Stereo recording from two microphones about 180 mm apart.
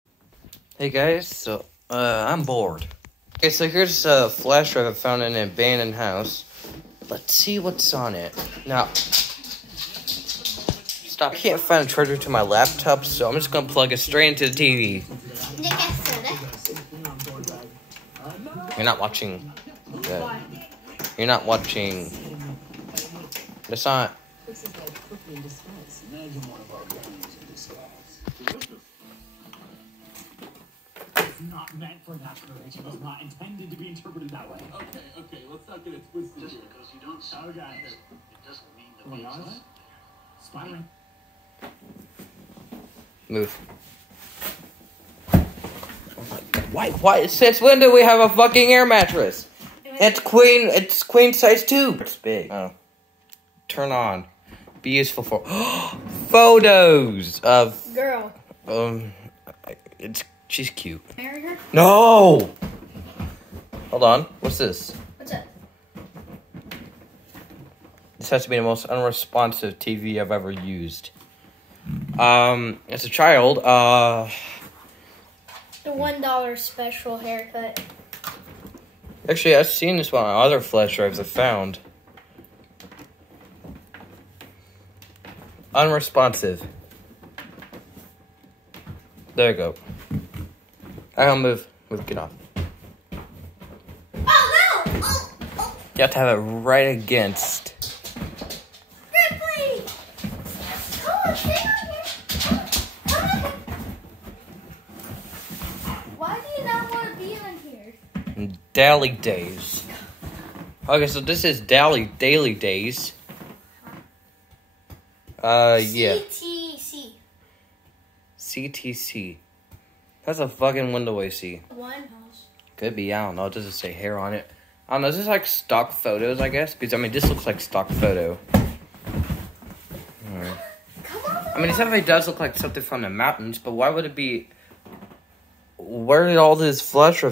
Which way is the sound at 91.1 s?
15° left (ahead or behind).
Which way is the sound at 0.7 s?
15° right (ahead or behind).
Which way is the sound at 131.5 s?
5° left (ahead or behind).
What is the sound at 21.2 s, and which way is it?
Speech, 5° right (ahead or behind).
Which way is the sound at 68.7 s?
5° right (ahead or behind).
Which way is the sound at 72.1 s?
5° left (ahead or behind).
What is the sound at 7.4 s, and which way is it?
Speech, 10° right (ahead or behind).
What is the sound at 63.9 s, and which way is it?
A man's voice, 5° right (ahead or behind).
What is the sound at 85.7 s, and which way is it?
Speech, 5° left (ahead or behind).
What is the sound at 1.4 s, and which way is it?
Speech, centre (ahead or behind).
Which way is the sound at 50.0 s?
15° right (ahead or behind).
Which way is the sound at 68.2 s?
Centre (ahead or behind).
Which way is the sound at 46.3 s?
Centre (ahead or behind).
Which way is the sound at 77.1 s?
25° right (ahead or behind).